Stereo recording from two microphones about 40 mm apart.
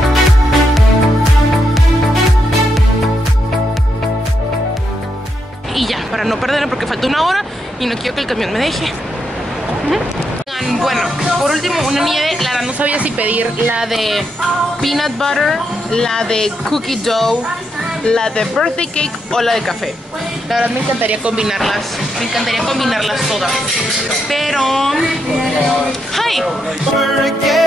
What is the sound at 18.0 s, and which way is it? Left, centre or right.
Speech, centre.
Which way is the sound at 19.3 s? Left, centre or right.
Centre.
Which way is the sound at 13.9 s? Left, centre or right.
Centre.